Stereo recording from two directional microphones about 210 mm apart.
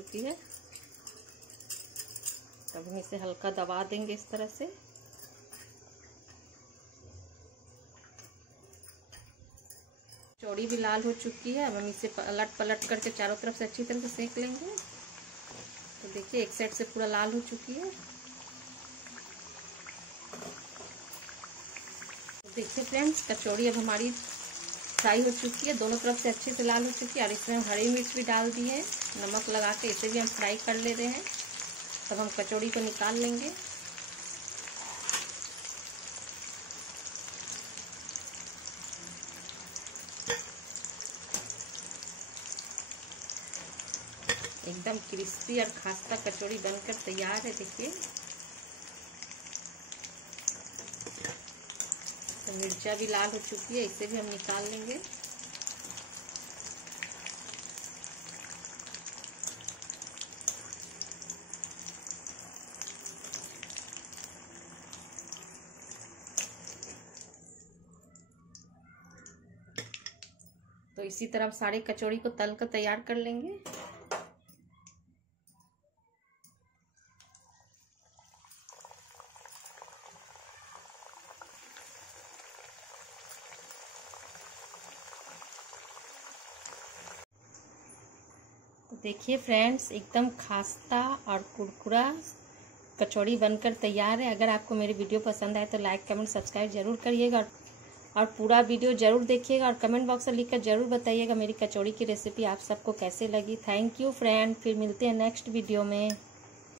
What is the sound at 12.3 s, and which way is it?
Speech, 45° right (ahead or behind).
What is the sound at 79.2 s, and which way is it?
Boiling, 15° left (ahead or behind).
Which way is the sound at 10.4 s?
50° right (ahead or behind).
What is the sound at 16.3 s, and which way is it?
Speech, 45° right (ahead or behind).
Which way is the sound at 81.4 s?
10° left (ahead or behind).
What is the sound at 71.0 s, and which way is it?
A woman's voice, 45° right (ahead or behind).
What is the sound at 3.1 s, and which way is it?
A woman's voice, 30° right (ahead or behind).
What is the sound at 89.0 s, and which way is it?
Speech, 35° right (ahead or behind).